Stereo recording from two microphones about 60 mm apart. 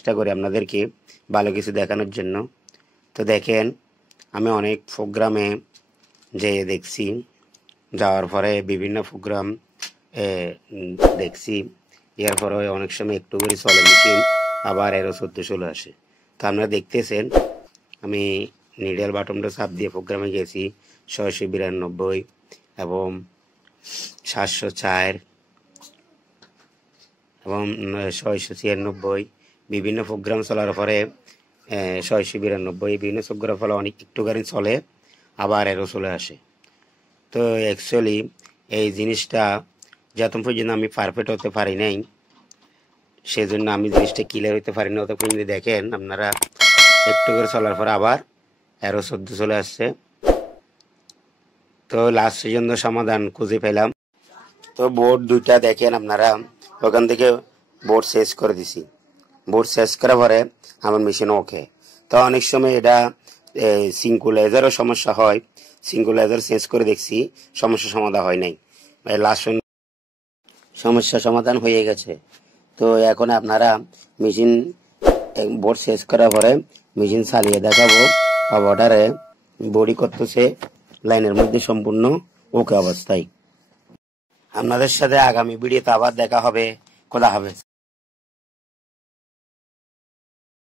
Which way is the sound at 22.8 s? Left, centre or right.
Right.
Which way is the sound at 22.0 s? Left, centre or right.
Centre.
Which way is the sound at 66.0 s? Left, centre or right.
Right.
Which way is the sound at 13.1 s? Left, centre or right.
Centre.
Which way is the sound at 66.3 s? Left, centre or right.
Centre.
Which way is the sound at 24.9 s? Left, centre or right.
Centre.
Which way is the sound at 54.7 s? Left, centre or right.
Right.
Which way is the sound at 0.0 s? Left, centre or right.
Centre.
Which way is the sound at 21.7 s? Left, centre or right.
Centre.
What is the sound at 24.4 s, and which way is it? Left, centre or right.
Speech, centre.